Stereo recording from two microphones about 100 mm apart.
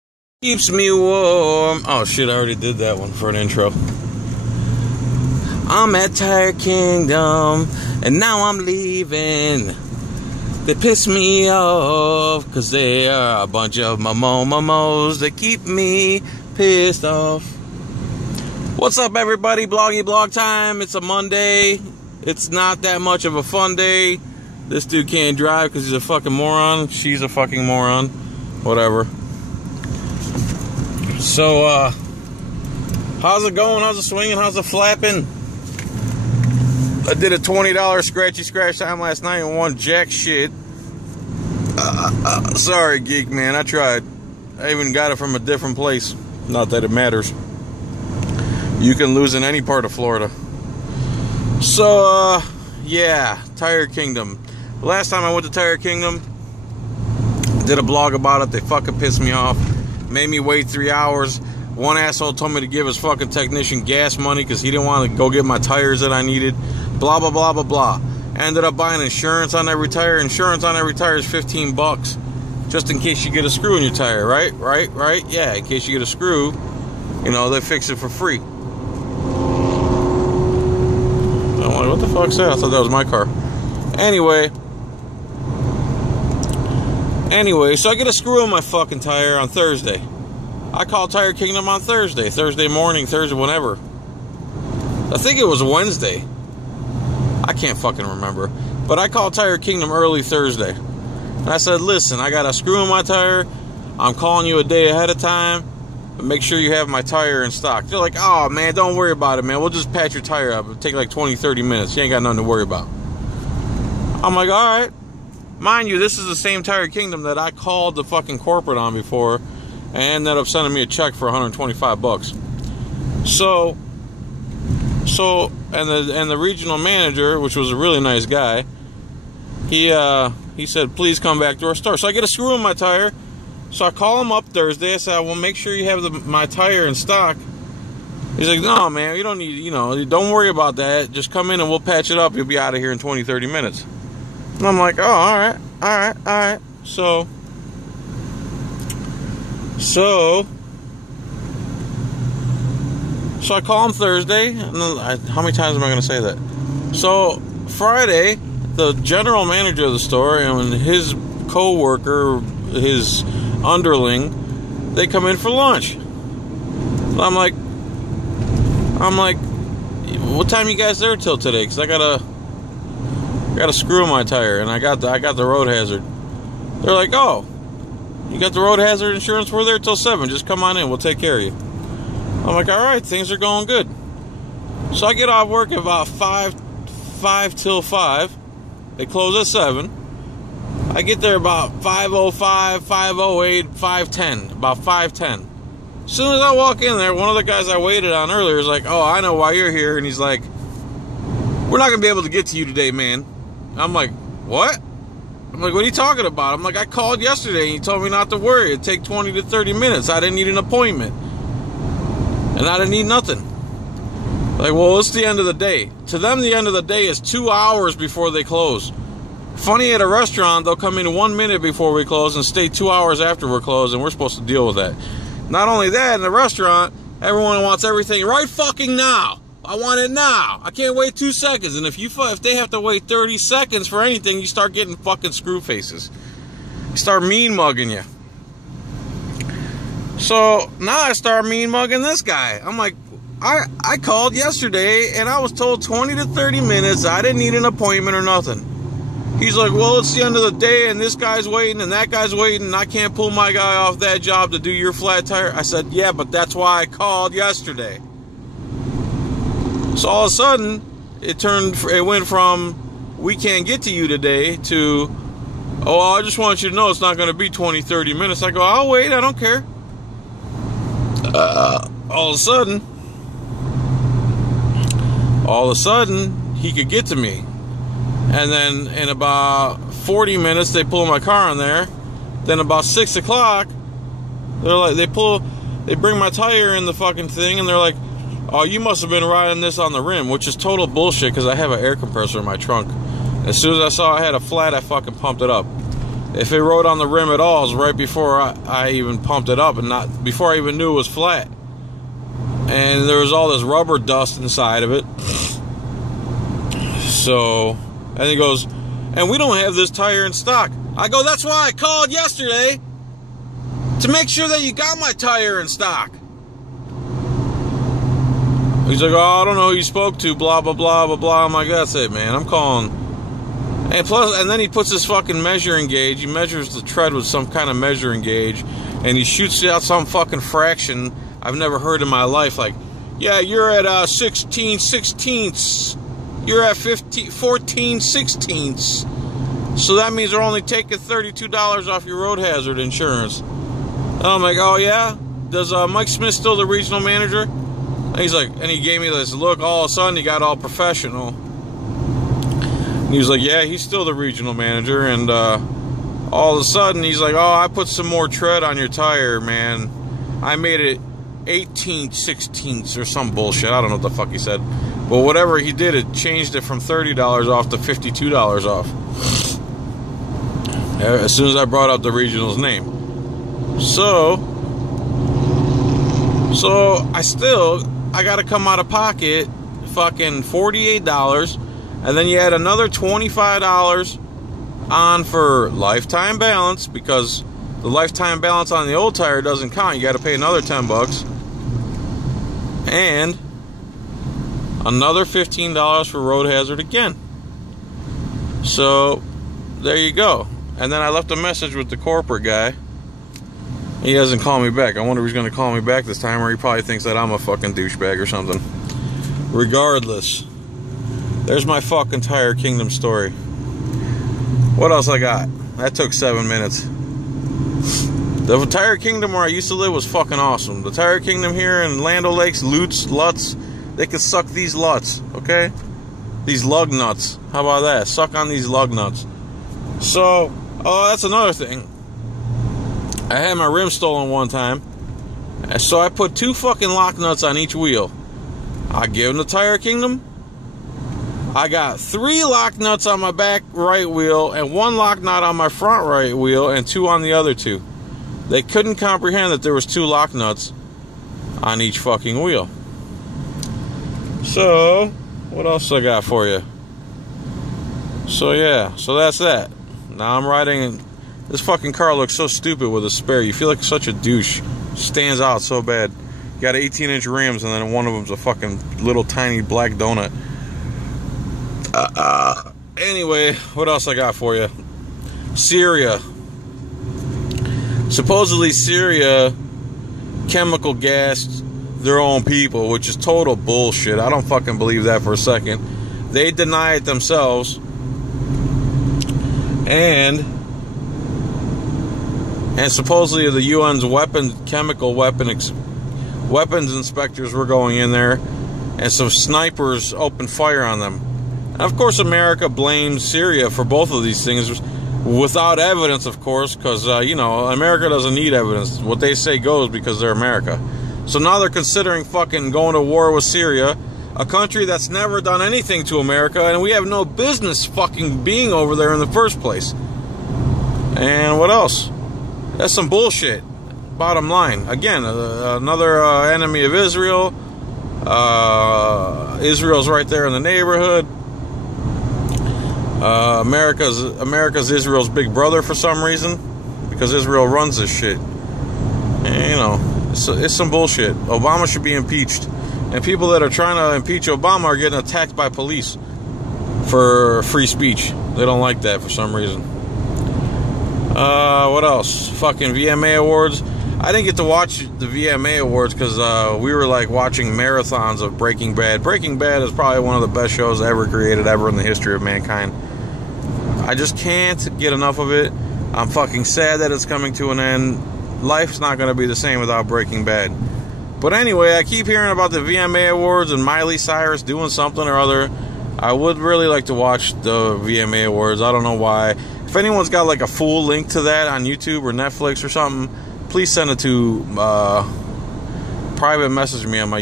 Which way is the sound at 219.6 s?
40° left (ahead or behind).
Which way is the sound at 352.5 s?
65° left (ahead or behind).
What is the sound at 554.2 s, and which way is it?
Speech, 50° left (ahead or behind).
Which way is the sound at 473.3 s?
55° left (ahead or behind).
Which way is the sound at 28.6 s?
50° left (ahead or behind).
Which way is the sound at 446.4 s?
65° left (ahead or behind).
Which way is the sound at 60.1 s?
40° left (ahead or behind).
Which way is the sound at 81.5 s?
90° left.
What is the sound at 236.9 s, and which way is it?
Speech, 40° left (ahead or behind).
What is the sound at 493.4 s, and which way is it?
Speech, 45° left (ahead or behind).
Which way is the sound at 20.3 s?
60° left (ahead or behind).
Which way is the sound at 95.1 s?
75° left (ahead or behind).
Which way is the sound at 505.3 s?
75° left (ahead or behind).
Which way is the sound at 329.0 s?
75° left (ahead or behind).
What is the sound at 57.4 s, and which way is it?
Speech, 40° left (ahead or behind).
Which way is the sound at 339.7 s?
55° left (ahead or behind).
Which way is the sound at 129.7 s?
90° left.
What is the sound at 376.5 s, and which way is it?
Speech, 70° left (ahead or behind).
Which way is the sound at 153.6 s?
85° left.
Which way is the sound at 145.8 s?
40° left (ahead or behind).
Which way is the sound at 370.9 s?
65° left (ahead or behind).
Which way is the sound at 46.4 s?
70° left (ahead or behind).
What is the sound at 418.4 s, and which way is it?
Speech, 55° left (ahead or behind).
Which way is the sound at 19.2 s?
15° left (ahead or behind).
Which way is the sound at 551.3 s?
75° left (ahead or behind).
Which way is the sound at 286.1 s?
90° left.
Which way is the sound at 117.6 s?
90° left.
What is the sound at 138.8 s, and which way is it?
Speech, 50° left (ahead or behind).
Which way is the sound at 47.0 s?
55° left (ahead or behind).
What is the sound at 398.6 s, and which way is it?
Speech, 60° left (ahead or behind).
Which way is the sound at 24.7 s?
70° left (ahead or behind).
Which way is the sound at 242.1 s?
35° left (ahead or behind).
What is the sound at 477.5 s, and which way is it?
Speech, 55° left (ahead or behind).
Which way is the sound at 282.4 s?
70° left (ahead or behind).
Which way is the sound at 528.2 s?
55° left (ahead or behind).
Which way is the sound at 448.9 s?
45° left (ahead or behind).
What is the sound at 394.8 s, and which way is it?
Speech, 70° left (ahead or behind).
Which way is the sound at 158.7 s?
65° left (ahead or behind).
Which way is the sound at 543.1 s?
45° left (ahead or behind).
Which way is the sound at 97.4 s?
50° left (ahead or behind).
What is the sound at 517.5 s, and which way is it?
Speech, 60° left (ahead or behind).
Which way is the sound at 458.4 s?
90° left.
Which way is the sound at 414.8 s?
30° left (ahead or behind).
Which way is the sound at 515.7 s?
65° left (ahead or behind).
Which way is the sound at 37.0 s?
30° left (ahead or behind).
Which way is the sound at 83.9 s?
70° left (ahead or behind).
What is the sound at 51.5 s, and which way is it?
Speech, 90° left.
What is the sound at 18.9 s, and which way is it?
Speech, 30° left (ahead or behind).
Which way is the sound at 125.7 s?
90° left.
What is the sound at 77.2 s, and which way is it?
Speech, 35° left (ahead or behind).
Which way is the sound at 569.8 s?
30° left (ahead or behind).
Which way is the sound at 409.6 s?
90° left.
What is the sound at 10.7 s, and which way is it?
Mantra, 75° left (ahead or behind).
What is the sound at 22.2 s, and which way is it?
Speech, 65° left (ahead or behind).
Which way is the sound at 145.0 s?
55° left (ahead or behind).